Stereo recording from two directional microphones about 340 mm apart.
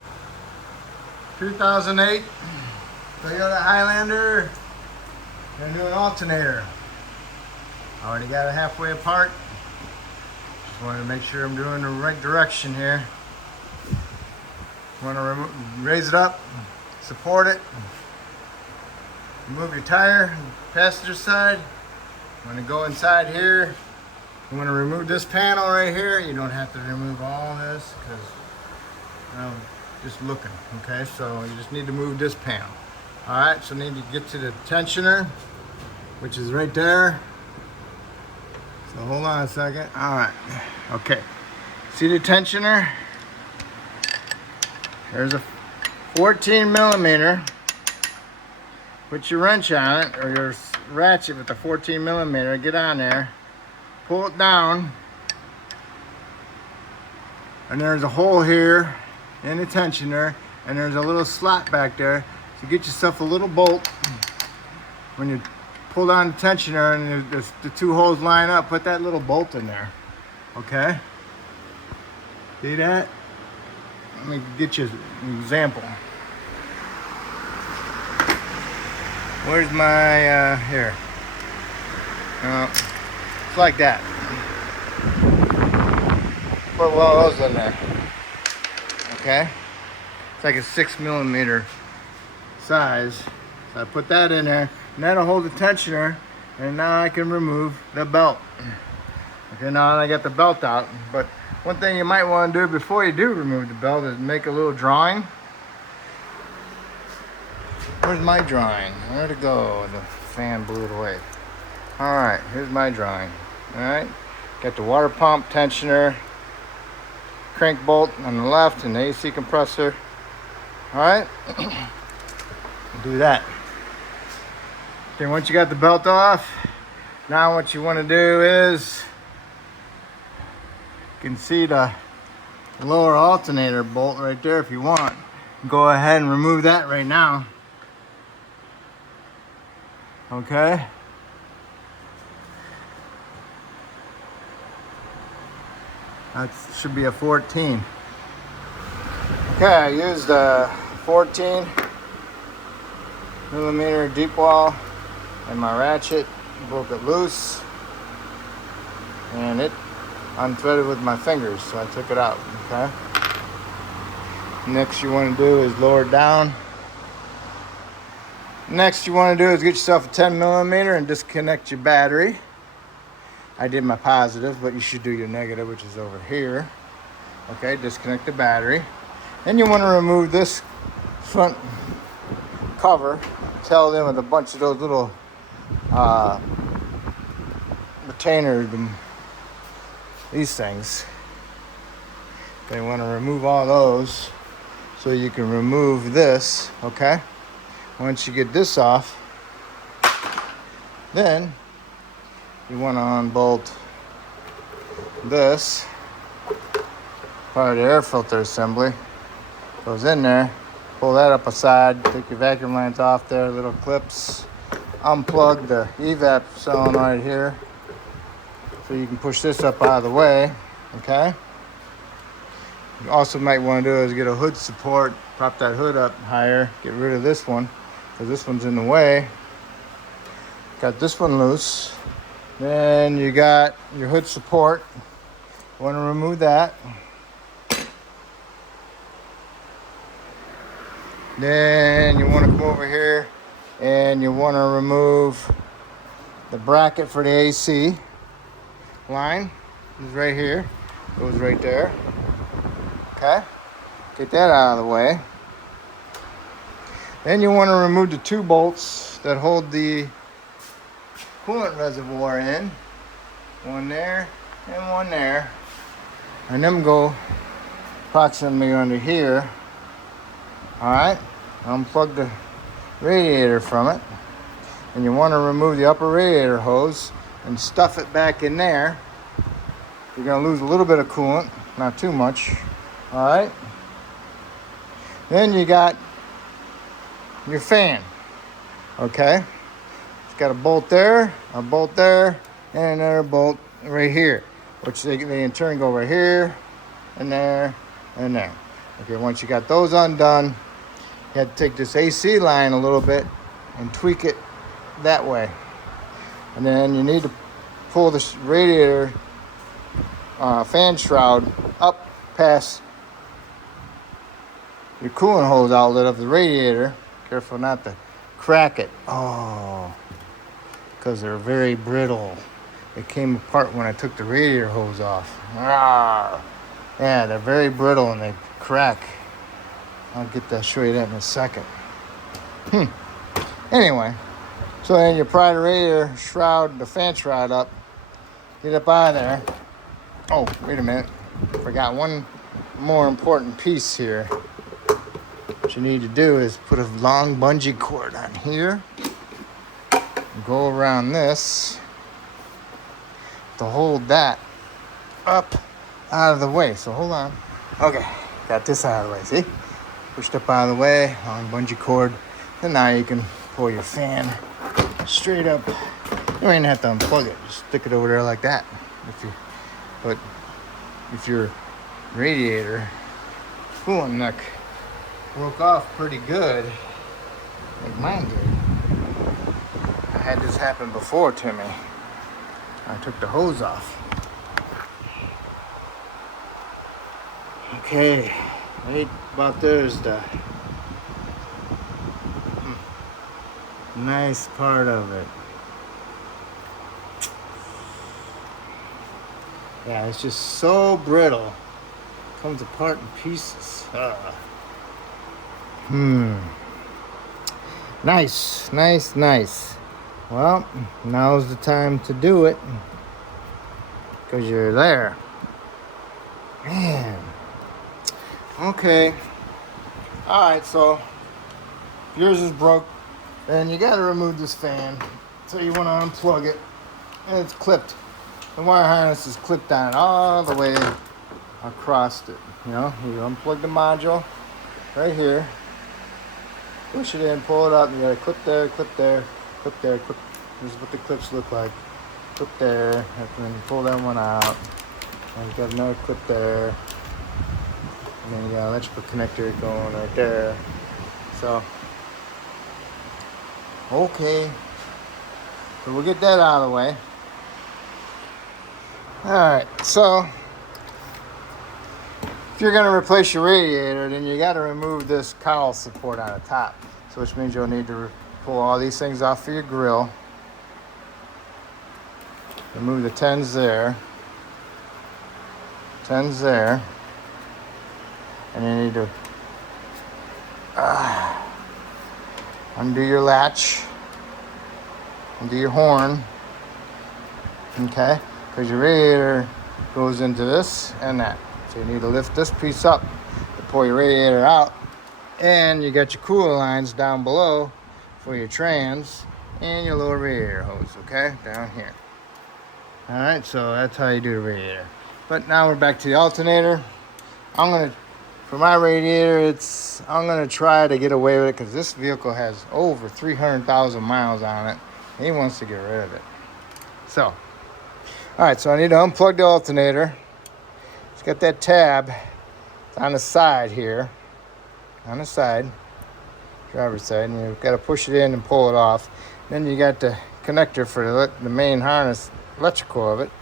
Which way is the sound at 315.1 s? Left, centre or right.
Centre.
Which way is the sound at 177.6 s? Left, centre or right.
Centre.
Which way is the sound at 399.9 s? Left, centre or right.
Centre.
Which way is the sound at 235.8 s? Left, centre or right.
Centre.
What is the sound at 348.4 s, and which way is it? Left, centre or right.
Speech, centre.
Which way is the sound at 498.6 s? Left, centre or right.
Centre.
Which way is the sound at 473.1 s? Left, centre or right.
Centre.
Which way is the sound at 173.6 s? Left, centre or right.
Centre.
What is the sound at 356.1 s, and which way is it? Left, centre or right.
A man's voice, centre.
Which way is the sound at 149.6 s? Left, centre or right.
Centre.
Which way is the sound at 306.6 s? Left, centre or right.
Centre.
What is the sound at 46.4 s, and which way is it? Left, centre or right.
Speech, centre.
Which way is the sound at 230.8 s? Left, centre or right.
Centre.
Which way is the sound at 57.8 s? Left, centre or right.
Centre.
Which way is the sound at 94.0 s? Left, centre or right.
Centre.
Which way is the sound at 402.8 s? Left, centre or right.
Centre.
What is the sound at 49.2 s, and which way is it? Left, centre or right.
Speech, centre.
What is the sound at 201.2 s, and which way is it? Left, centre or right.
Speech, centre.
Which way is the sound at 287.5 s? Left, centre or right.
Centre.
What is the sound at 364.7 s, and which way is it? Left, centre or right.
Door, right.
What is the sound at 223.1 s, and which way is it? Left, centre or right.
Speech, centre.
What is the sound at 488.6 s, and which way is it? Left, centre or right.
Speech, centre.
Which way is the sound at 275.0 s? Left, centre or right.
Centre.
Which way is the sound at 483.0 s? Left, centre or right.
Centre.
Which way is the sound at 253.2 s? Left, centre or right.
Centre.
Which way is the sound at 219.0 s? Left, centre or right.
Centre.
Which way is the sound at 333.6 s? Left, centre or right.
Centre.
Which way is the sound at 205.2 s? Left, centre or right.
Centre.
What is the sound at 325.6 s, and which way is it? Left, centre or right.
Speech, centre.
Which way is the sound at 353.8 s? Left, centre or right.
Centre.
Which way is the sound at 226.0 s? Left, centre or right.
Right.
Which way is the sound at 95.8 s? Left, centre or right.
Centre.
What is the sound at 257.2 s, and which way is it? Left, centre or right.
Speech, centre.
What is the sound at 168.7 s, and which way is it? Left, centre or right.
Speech, centre.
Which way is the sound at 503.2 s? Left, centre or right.
Right.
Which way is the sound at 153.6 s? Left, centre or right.
Centre.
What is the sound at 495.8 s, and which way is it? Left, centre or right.
Speech, centre.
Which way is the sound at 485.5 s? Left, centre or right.
Centre.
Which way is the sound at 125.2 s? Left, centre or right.
Centre.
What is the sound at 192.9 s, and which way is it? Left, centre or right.
Speech, centre.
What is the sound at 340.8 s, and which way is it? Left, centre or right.
Speech, centre.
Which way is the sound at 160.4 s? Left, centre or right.
Centre.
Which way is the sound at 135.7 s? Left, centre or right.
Centre.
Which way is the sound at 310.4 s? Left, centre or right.
Centre.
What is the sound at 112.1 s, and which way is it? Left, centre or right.
Speech, centre.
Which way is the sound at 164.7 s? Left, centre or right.
Centre.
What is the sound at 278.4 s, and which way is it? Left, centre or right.
Speech, centre.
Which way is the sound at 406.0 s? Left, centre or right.
Centre.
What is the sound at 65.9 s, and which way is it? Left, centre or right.
Speech, centre.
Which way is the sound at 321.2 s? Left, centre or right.
Centre.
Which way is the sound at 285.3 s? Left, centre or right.
Centre.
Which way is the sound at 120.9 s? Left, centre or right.
Centre.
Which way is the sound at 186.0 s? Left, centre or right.
Centre.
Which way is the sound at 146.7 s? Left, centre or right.
Centre.